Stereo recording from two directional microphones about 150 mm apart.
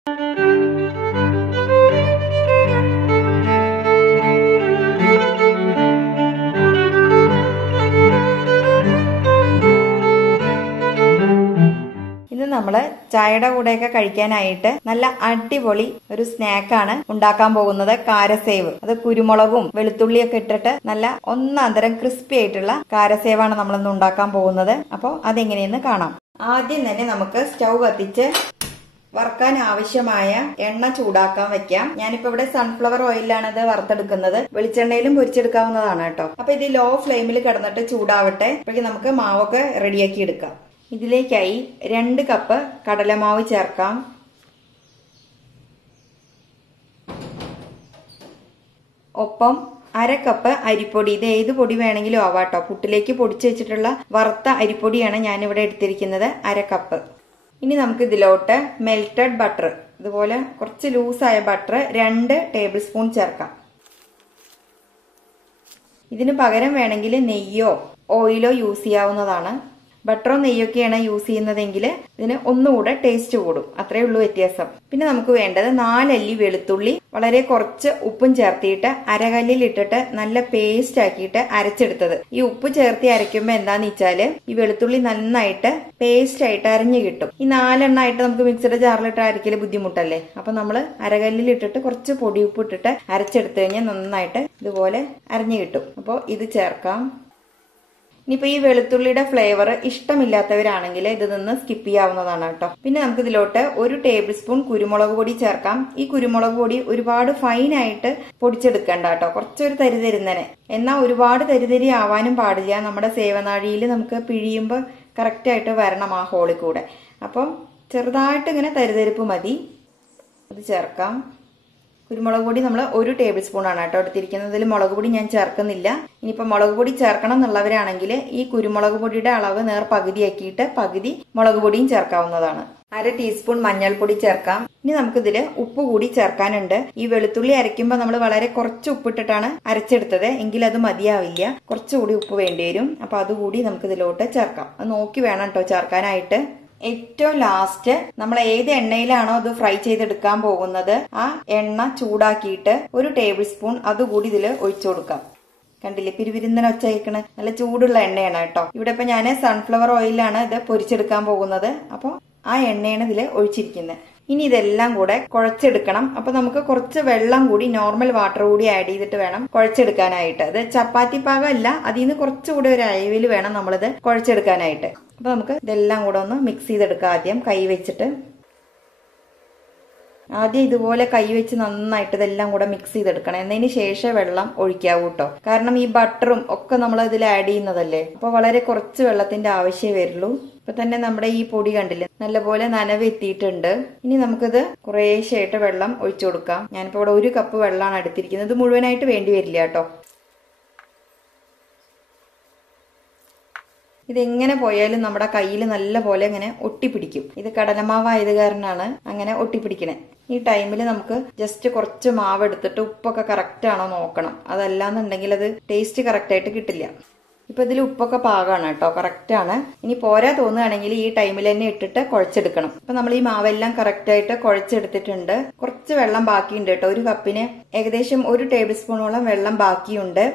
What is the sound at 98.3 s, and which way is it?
A woman's voice, centre (ahead or behind).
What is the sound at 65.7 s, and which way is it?
A woman's voice, 10° right (ahead or behind).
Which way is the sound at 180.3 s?
20° right (ahead or behind).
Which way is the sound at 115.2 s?
5° right (ahead or behind).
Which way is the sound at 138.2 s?
Centre (ahead or behind).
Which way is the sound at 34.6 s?
Centre (ahead or behind).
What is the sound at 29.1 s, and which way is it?
A woman's voice, 55° right (ahead or behind).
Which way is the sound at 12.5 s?
10° left (ahead or behind).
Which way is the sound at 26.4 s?
40° right (ahead or behind).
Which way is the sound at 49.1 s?
10° left (ahead or behind).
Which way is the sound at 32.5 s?
25° right (ahead or behind).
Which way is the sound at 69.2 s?
5° right (ahead or behind).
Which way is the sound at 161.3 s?
Centre (ahead or behind).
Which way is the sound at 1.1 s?
Centre (ahead or behind).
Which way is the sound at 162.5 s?
15° left (ahead or behind).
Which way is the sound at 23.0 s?
5° left (ahead or behind).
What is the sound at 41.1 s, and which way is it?
A woman's voice, 5° right (ahead or behind).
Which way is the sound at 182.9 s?
5° right (ahead or behind).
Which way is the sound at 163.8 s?
Centre (ahead or behind).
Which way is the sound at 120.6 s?
20° right (ahead or behind).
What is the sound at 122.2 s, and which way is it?
Speech, 5° right (ahead or behind).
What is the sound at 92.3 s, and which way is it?
A woman's voice, 5° right (ahead or behind).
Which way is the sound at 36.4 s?
45° right (ahead or behind).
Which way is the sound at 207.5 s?
Centre (ahead or behind).